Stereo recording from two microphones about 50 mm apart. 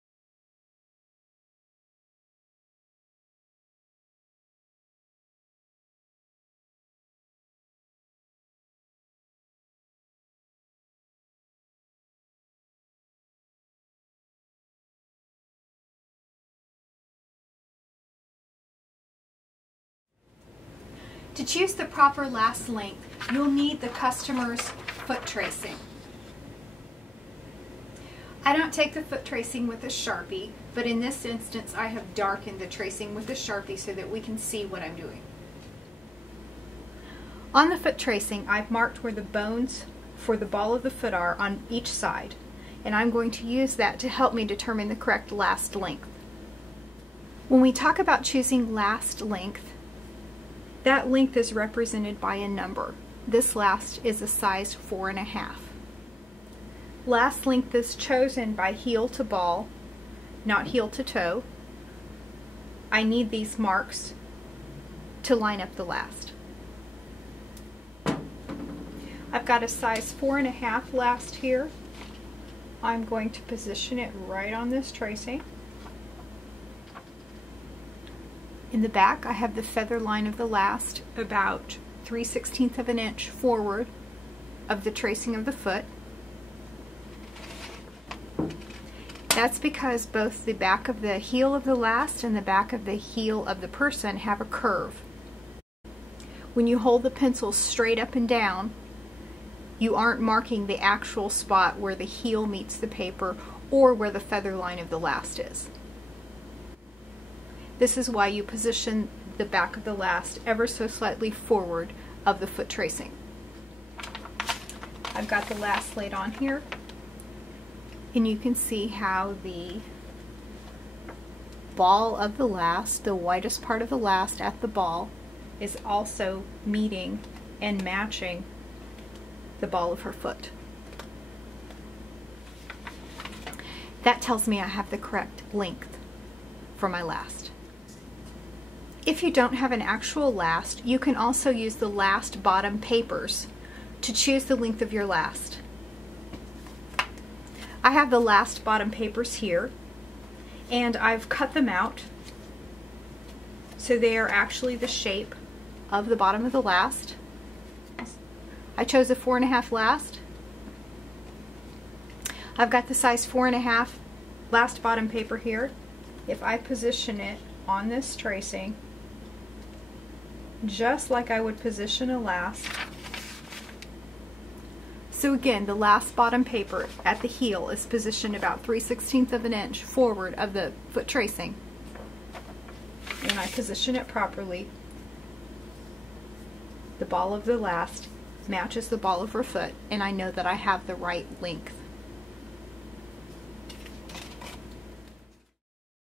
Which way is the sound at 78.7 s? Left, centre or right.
Right.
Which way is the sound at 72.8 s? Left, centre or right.
Centre.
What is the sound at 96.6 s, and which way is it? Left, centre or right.
A woman's voice, right.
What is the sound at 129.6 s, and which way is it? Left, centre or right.
A woman's voice, right.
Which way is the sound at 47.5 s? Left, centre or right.
Right.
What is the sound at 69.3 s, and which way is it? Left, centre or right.
A woman's voice, centre.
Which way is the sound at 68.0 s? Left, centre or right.
Centre.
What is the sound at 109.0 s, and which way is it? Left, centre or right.
A woman's voice, right.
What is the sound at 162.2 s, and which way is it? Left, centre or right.
A woman's voice, right.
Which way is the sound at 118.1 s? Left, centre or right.
Right.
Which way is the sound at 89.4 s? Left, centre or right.
Right.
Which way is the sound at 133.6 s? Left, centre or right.
Right.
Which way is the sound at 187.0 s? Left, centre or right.
Centre.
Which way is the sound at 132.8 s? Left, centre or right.
Centre.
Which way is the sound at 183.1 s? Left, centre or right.
Centre.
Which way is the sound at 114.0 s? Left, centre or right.
Centre.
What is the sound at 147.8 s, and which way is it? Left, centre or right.
A woman's voice, right.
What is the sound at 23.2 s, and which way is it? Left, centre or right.
A woman's voice, centre.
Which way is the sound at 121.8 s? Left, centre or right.
Right.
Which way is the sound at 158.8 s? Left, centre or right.
Right.